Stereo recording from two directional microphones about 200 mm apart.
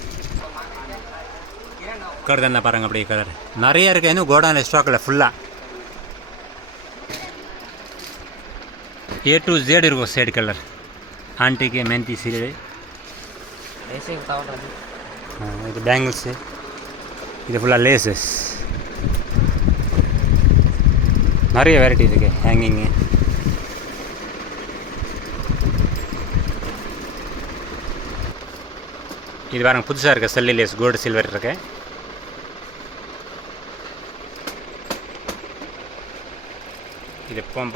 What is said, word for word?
Colour தானே பாருங்கள், அப்படி கலர் நிறைய இருக்குது. இன்னும் கோடானில் ஸ்டாக்கில் ஃபுல்லாக ए to Z इरबो shade colour aunty मेहंती सीरे ऐसे हाँ ಇದು ಬ್ಯಾಂಗಲ್ಸ್ ಇದು ಫುಲ್ಲ ಲೇಸಸ್ நிறைய வெரைட்டி இருக்கு ஹேங்கிங் இது பாருங்க புதுசா இருக்கு செல்லி லேஸ் கோல்ட் சில்வர் இருக்கு இது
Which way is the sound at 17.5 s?
15° right (ahead or behind).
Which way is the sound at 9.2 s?
20° left (ahead or behind).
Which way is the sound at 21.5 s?
5° left (ahead or behind).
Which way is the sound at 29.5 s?
5° right (ahead or behind).